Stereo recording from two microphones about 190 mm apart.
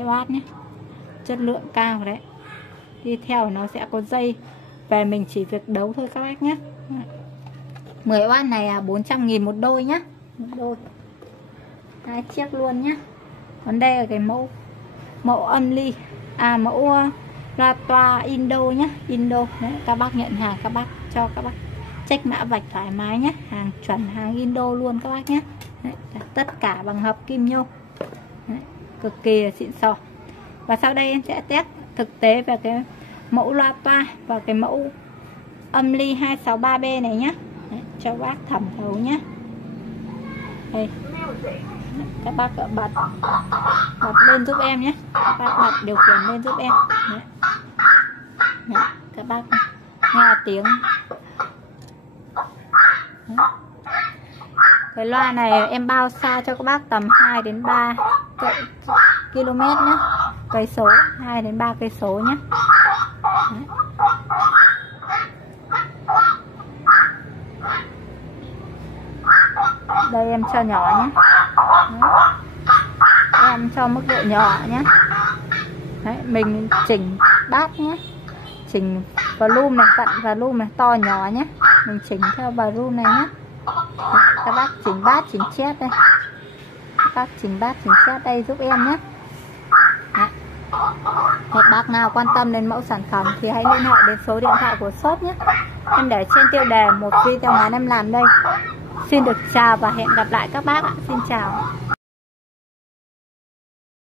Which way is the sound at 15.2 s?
35° left (ahead or behind).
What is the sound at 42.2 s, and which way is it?
Speech, 25° left (ahead or behind).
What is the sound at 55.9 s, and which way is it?
A woman's voice, 15° left (ahead or behind).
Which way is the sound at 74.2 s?
5° left (ahead or behind).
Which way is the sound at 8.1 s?
50° left (ahead or behind).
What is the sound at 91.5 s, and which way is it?
A woman's voice, 20° left (ahead or behind).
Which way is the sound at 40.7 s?
30° left (ahead or behind).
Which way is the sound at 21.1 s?
40° left (ahead or behind).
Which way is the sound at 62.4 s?
20° left (ahead or behind).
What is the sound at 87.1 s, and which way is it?
A woman's voice, 15° left (ahead or behind).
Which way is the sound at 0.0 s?
30° left (ahead or behind).